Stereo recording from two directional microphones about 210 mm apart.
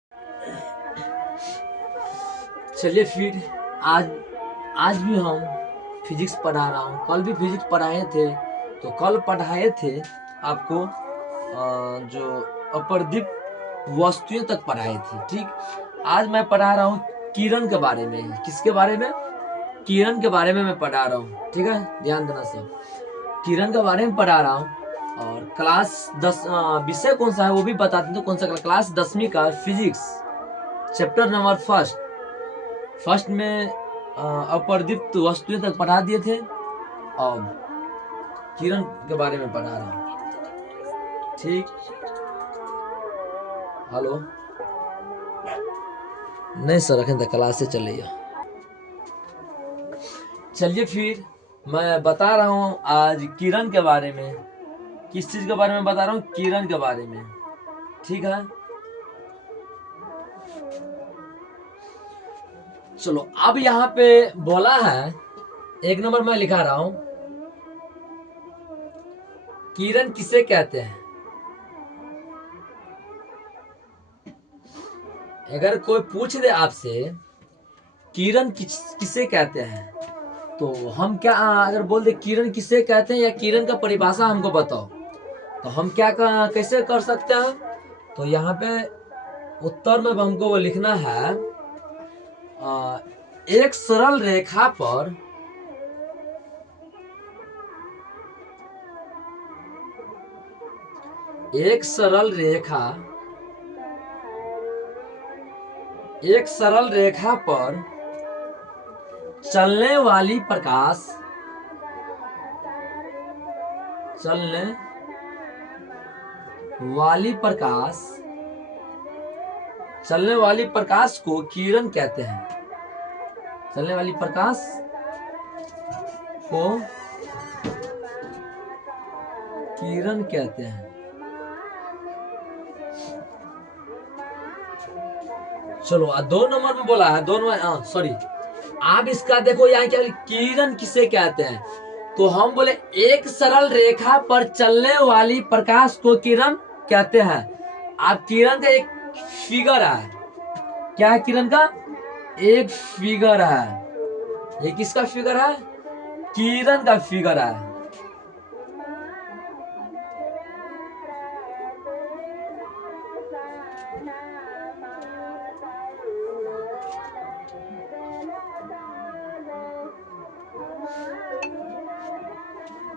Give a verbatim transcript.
चलिए फिर आज आज भी हम फिजिक्स पढ़ा रहा हूँ। कल भी फिजिक्स पढ़ाए थे, तो कल पढ़ाए थे आपको जो अपर्दीप वस्तुएं तक पढ़ाए थे। ठीक, आज मैं पढ़ा रहा हूँ किरण के बारे में। किसके बारे में? किरण के बारे में मैं पढ़ा रहा हूँ। ठीक है, ध्यान देना सब। किरण के बारे में पढ़ा रहा हूँ और क्लास दस विषय कौन सा है वो भी बताते हैं। तो कौन सा क्लास दसवीं का physics chapter number first first में अपर्दीप्त वस्तुएं तक पढ़ा दिए थे और किरण के बारे में पढ़ा रहा हूँ। ठीक, हेलो नहीं सर रखें तो क्लास से चलिए। चलिए फिर मैं बता रहा हूँ आज किरण के बारे में। किस चीज के बारे में बता रहा हूँ? किरण के बारे में। ठीक है, चलो अब यहाँ पे बोला है, एक नंबर मैं लिखा रहा हूं, किरण किसे कहते हैं? अगर कोई पूछ दे आपसे किरण किस किसे कहते हैं, तो हम क्या अगर बोल दे किरण किसे कहते हैं या किरण का परिभाषा हमको बताओ, तो हम क्या कैसे कर सकते हैं? तो यहाँ पे उत्तर में हमको वो लिखना है, आ, एक सरल रेखा पर एक सरल रेखा एक सरल रेखा पर चलने वाली प्रकाश चलने वाली प्रकाश चलने वाली प्रकाश को किरण कहते हैं। चलने वाली प्रकाश को किरण कहते हैं। चलो दो नंबर में बोला है, दो नंबर सॉरी आप इसका देखो यहाँ क्या किरण किसे कहते हैं, तो हम बोले एक सरल रेखा पर चलने वाली प्रकाश को किरण कहते हैं। आप किरण का एक फिगर है, क्या है किरण का? एक फिगर है। ये किसका फिगर है? किरण का फिगर है।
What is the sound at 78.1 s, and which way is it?
Speech, 25° left (ahead or behind).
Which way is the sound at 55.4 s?
5° right (ahead or behind).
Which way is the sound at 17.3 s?
10° left (ahead or behind).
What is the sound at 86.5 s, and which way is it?
A man's voice, 15° left (ahead or behind).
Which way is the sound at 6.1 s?
10° left (ahead or behind).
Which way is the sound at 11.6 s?
Centre (ahead or behind).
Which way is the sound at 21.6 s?
15° left (ahead or behind).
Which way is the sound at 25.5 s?
10° left (ahead or behind).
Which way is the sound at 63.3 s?
20° left (ahead or behind).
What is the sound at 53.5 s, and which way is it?
Speech, 10° right (ahead or behind).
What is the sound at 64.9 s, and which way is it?
Chicken, 25° left (ahead or behind).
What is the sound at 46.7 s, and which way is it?
Speech, 50° left (ahead or behind).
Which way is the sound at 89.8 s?
25° left (ahead or behind).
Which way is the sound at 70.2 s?
25° left (ahead or behind).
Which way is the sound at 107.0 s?
20° left (ahead or behind).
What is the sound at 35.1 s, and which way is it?
Speech, 5° left (ahead or behind).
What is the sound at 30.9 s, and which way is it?
Speech, 15° left (ahead or behind).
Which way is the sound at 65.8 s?
25° left (ahead or behind).